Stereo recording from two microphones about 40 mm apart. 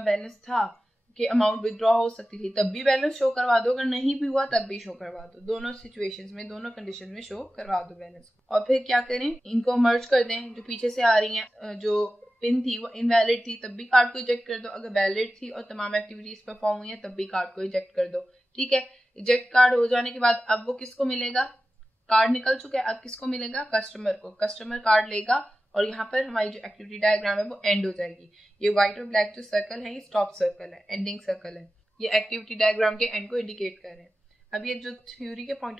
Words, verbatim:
Balance था कि amount withdraw हो सकती थी, तब भी बैलेंस शो करवा दो, अगर नहीं भी हुआ तब भी शो करवा दो, दोनों सिचुएशंस में, दोनों कंडीशन में शो करवा दो बैलेंस। और फिर क्या करें, इनको मर्ज कर दें, जो पीछे से आ रही हैं, जो पिन थी वो इनवैलिड थी तब भी कार्ड को इजेक्ट कर दो, अगर वैलिड थी और तमाम एक्टिविटीज परफॉर्म हुई है तब भी कार्ड को इजेक्ट कर दो। ठीक है, इजेक्ट कार्ड हो जाने के बाद अब वो किसको मिलेगा, कार्ड निकल चुका है, अब किसको मिलेगा, कस्टमर को। कस्टमर कार्ड लेगा और यहाँ पर हमारी जो एक्टिविटी डायग्राम है वो एंड हो जाएगी। ये व्हाइट और ब्लैक जो सर्कल है ये स्टॉप सर्कल है, एंडिंग सर्कल है, ये एक्टिविटी डायग्राम के एंड को इंडिकेट कर रहे हैं। अब ये जो थ्योरी के पॉइंट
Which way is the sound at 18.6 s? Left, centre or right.
Centre.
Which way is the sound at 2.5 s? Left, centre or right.
Centre.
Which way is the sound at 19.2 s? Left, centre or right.
Left.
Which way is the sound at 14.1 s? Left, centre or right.
Centre.